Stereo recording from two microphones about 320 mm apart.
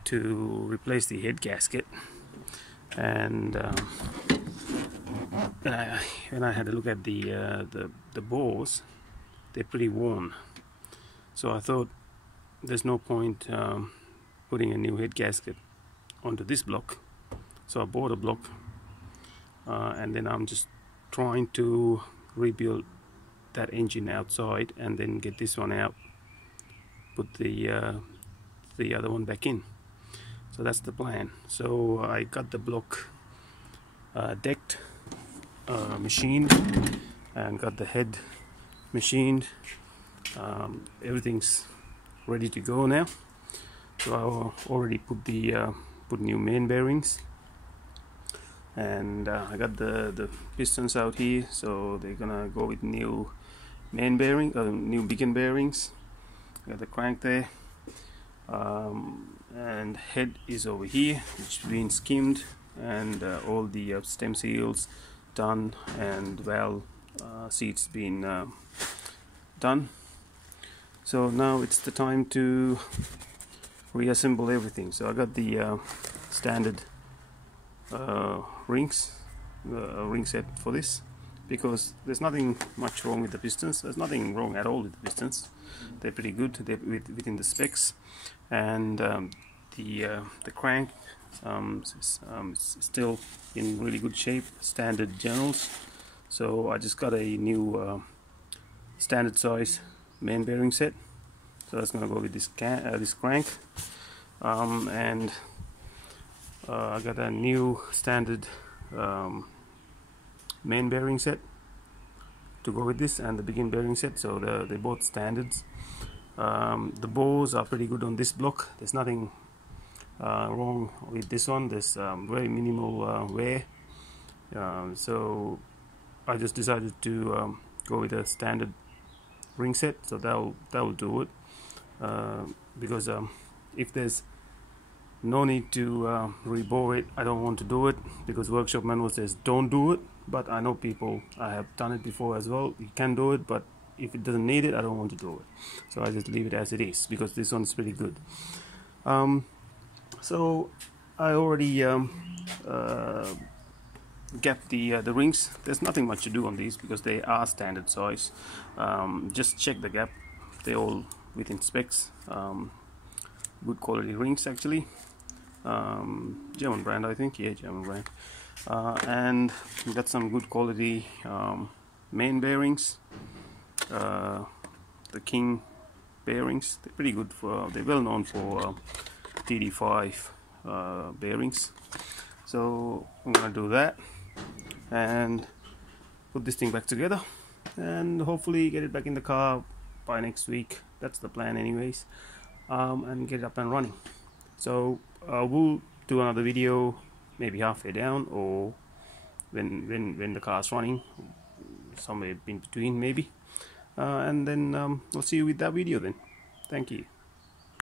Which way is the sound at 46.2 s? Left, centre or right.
Centre.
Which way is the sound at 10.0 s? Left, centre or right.
Centre.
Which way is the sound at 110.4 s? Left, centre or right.
Centre.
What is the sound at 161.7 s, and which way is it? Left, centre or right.
Speech, centre.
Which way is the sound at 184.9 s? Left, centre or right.
Centre.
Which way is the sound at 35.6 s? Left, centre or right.
Centre.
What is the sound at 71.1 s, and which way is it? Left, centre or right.
Speech, centre.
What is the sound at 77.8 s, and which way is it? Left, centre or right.
Speech, centre.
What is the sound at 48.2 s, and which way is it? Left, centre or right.
Speech, centre.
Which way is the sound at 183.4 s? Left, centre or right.
Centre.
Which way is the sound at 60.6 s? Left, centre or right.
Centre.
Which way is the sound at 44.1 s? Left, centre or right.
Centre.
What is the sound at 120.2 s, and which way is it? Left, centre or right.
Speech, centre.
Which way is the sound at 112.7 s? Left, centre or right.
Centre.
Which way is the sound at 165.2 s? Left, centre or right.
Centre.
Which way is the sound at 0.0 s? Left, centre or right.
Centre.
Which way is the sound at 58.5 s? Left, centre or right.
Centre.